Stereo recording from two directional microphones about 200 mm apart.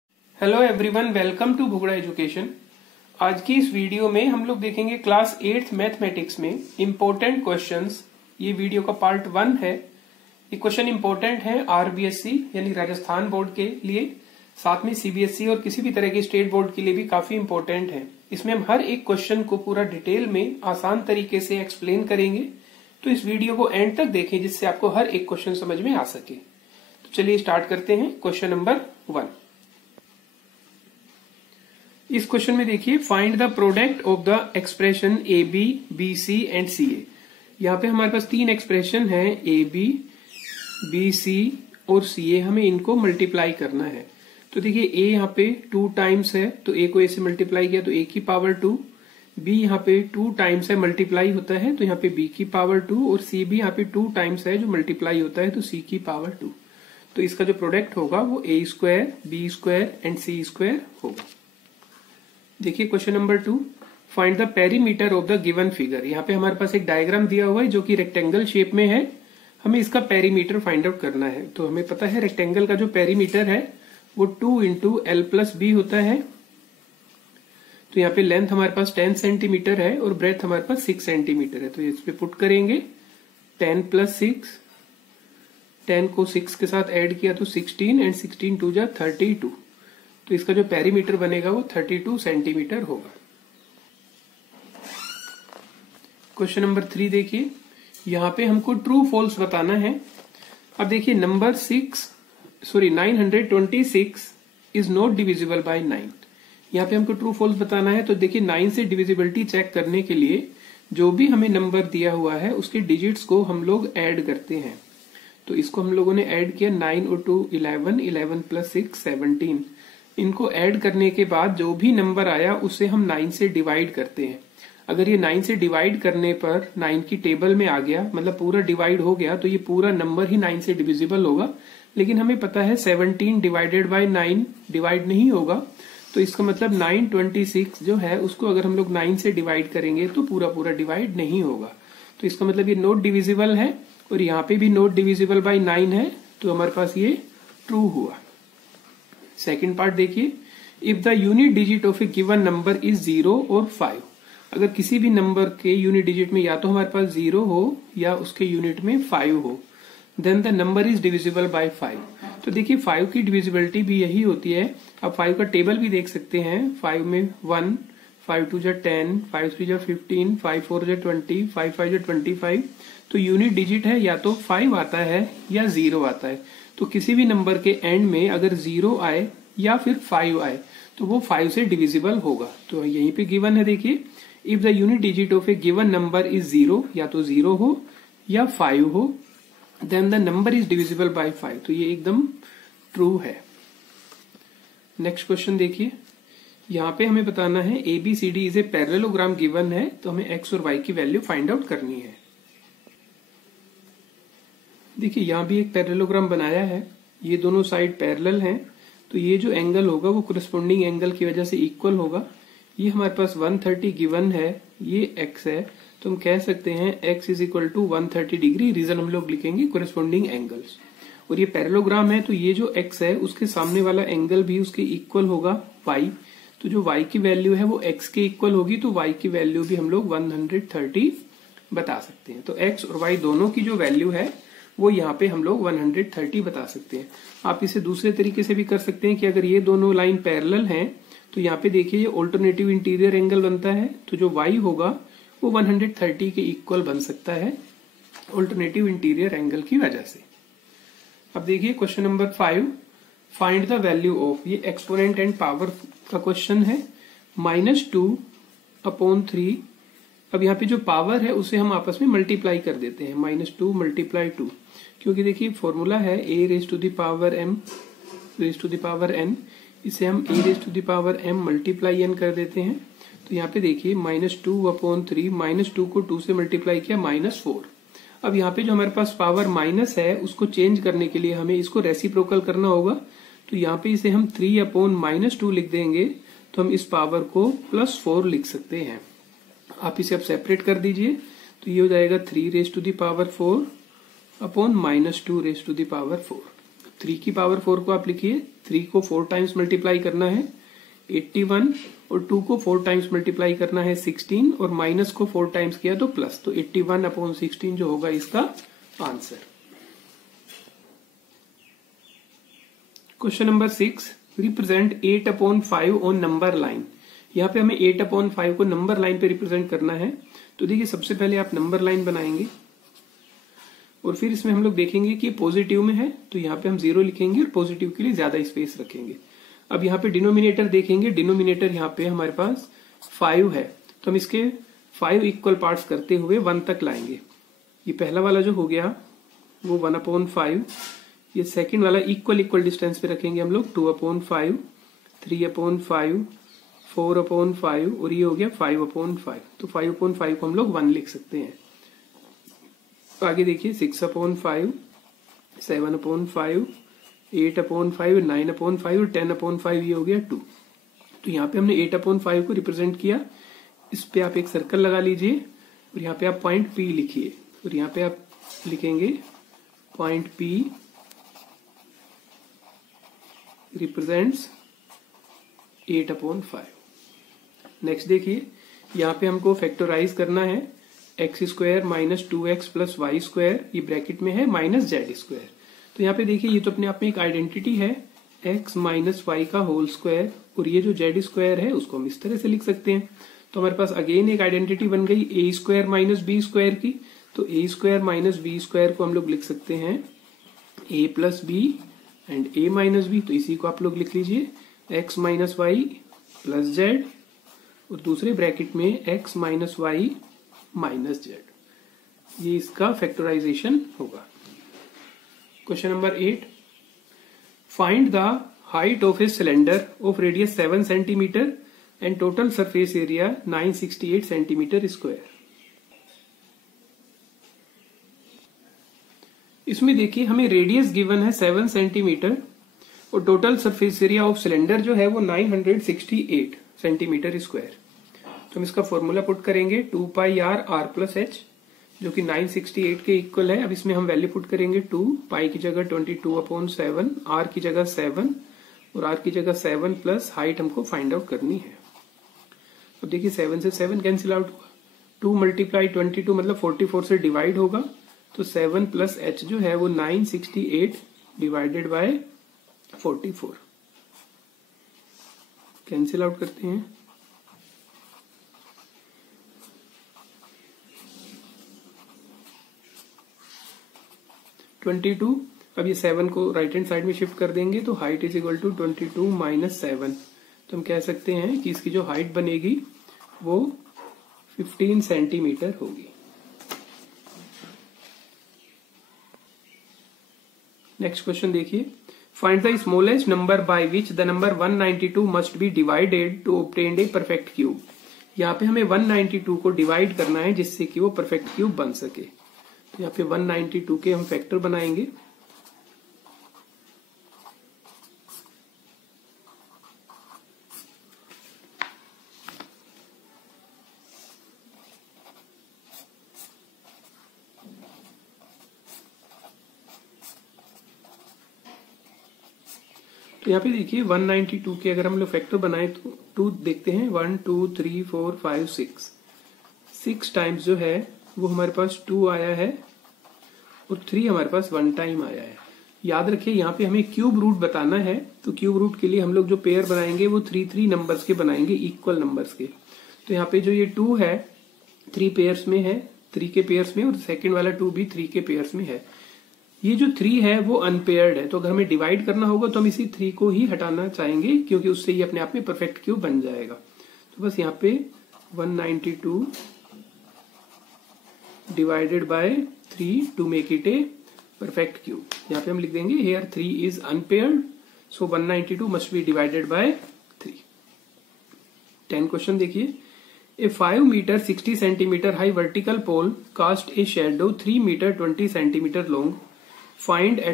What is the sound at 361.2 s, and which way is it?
Speech, 20° right (ahead or behind).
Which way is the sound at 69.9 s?
20° right (ahead or behind).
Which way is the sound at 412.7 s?
15° right (ahead or behind).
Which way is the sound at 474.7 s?
15° right (ahead or behind).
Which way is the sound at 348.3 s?
20° right (ahead or behind).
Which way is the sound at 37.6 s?
20° right (ahead or behind).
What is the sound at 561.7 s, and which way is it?
Speech, 15° right (ahead or behind).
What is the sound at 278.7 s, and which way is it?
Speech, 20° right (ahead or behind).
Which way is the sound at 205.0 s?
20° right (ahead or behind).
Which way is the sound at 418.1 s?
20° right (ahead or behind).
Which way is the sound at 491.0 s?
20° right (ahead or behind).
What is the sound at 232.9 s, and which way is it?
Speech, 10° right (ahead or behind).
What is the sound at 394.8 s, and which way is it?
Speech, 20° right (ahead or behind).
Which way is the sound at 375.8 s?
20° right (ahead or behind).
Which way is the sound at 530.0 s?
20° right (ahead or behind).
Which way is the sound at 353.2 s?
20° right (ahead or behind).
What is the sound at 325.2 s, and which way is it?
Speech, 25° right (ahead or behind).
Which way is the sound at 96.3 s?
5° right (ahead or behind).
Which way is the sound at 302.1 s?
15° right (ahead or behind).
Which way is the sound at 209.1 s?
25° right (ahead or behind).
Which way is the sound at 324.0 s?
20° right (ahead or behind).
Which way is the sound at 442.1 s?
5° right (ahead or behind).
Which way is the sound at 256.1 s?
20° right (ahead or behind).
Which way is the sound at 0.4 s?
5° right (ahead or behind).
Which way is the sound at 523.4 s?
20° right (ahead or behind).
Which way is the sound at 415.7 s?
25° right (ahead or behind).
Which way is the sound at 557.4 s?
20° right (ahead or behind).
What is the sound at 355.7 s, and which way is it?
Speech, 15° right (ahead or behind).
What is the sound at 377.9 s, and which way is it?
Speech, 15° right (ahead or behind).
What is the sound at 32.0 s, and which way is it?
Speech, 10° right (ahead or behind).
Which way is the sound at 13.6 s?
10° right (ahead or behind).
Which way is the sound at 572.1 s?
15° right (ahead or behind).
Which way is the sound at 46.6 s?
20° right (ahead or behind).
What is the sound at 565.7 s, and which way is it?
Speech, 15° right (ahead or behind).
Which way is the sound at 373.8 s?
20° right (ahead or behind).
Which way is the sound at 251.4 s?
15° right (ahead or behind).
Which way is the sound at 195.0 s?
20° right (ahead or behind).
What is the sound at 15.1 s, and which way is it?
Speech, 5° right (ahead or behind).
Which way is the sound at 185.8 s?
20° right (ahead or behind).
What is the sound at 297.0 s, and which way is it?
Speech, 20° right (ahead or behind).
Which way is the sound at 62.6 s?
20° right (ahead or behind).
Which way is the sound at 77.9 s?
20° right (ahead or behind).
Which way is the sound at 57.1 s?
15° right (ahead or behind).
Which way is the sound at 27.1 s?
Centre (ahead or behind).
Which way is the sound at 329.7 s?
20° right (ahead or behind).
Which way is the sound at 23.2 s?
5° left (ahead or behind).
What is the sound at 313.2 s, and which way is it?
Speech, 25° right (ahead or behind).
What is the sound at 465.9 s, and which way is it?
Speech, 15° right (ahead or behind).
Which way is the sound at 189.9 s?
20° right (ahead or behind).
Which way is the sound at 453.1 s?
15° right (ahead or behind).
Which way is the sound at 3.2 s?
Centre (ahead or behind).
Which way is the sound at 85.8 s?
20° right (ahead or behind).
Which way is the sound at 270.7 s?
20° right (ahead or behind).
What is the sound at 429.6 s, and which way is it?
Speech, 25° right (ahead or behind).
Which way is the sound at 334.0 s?
20° right (ahead or behind).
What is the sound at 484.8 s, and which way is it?
Speech, 25° right (ahead or behind).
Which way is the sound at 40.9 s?
25° right (ahead or behind).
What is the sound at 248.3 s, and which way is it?
Speech, 10° right (ahead or behind).